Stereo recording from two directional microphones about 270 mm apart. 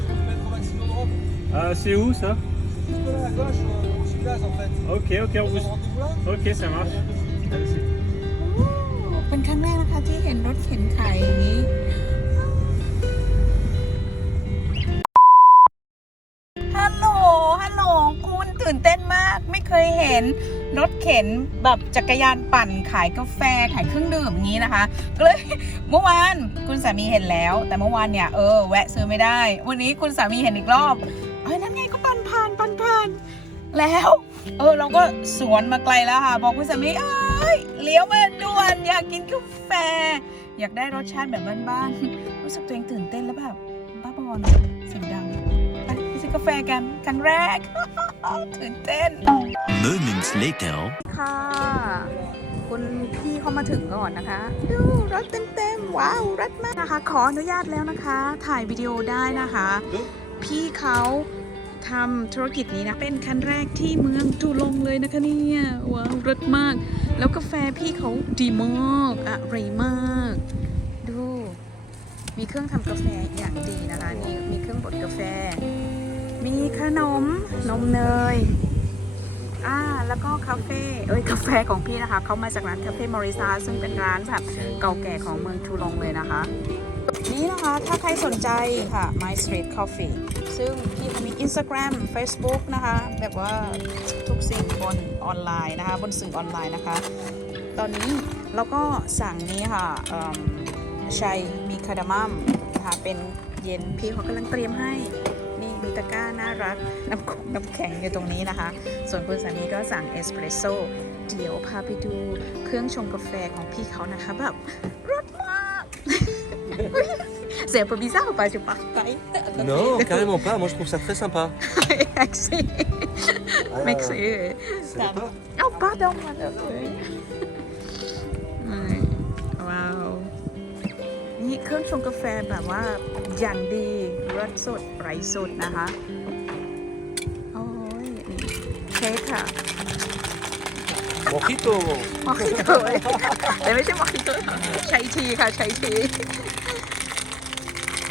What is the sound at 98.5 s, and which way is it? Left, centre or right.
Speech, centre.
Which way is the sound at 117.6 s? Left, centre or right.
Centre.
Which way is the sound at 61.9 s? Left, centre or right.
Centre.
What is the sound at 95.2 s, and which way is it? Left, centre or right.
Speech, centre.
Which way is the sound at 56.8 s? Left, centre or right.
Centre.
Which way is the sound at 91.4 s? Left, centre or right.
Centre.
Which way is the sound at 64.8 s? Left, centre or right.
Right.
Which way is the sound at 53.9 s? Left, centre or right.
Centre.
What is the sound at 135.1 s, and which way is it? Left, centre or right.
Speech, centre.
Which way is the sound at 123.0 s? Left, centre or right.
Centre.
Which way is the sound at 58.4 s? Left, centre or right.
Centre.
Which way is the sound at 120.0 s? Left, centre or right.
Centre.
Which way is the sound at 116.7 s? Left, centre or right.
Centre.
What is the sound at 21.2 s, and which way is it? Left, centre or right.
Speech, centre.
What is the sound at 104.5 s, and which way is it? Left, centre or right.
Speech, centre.